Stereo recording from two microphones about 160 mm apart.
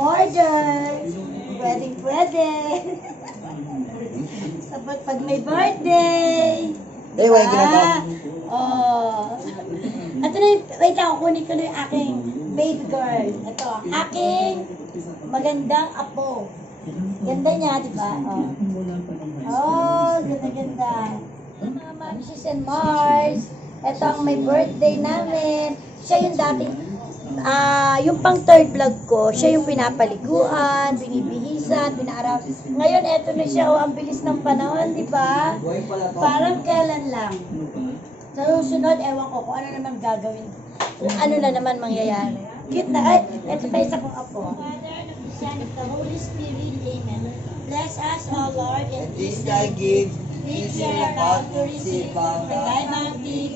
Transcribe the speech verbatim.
Orders! Pwedeng pwede! Sabat pag may birthday! Eh, wait, ah, oh. Ito na yung, wait lang, kunin ko na yung aking baby girl. Ito, aking magandang apo. Ganda niya, di ba? Oh, oh ganda-ganda. Mga Mamsis and Mars. Ito ang may birthday namin. Siya yung dating, ah, uh, yung pang third vlog ko, siya yung pinapaliguan, binibihisan, pinaaraw. Ngayon, eto na siya, oh, ang bilis ng panahon, di ba? Parang kailan lang. Sa susunod, ewan ko kung ano naman gagawin. Kung ano na naman mangyayari. Cute na, ay, eto pa isa kong apo. Father, the Son, of the Holy Spirit, Amen. Bless us, O Lord, and this thy gift, which we are about to receive from thy bounty.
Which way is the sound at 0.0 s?
25° right (ahead or behind).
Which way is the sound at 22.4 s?
5° right (ahead or behind).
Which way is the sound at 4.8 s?
10° right (ahead or behind).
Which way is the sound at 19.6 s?
20° right (ahead or behind).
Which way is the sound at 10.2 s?
Centre (ahead or behind).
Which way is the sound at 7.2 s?
30° right (ahead or behind).